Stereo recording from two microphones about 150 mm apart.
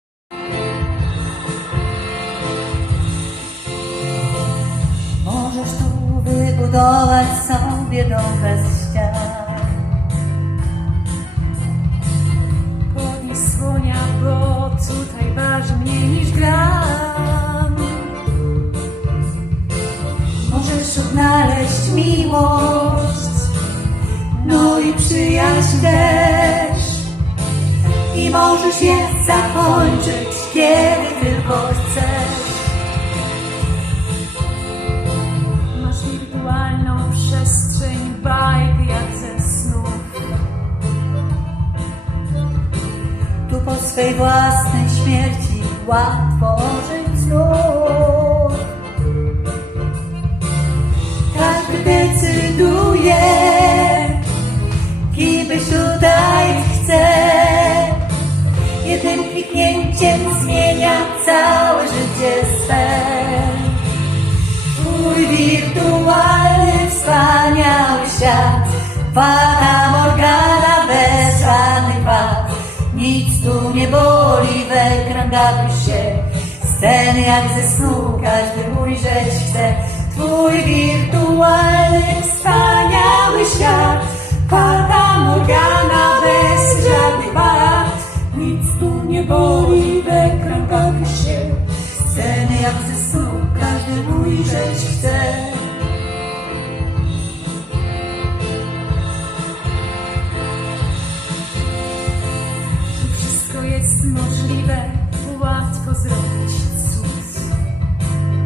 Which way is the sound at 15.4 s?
20° left (ahead or behind).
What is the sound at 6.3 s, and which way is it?
Music, 10° right (ahead or behind).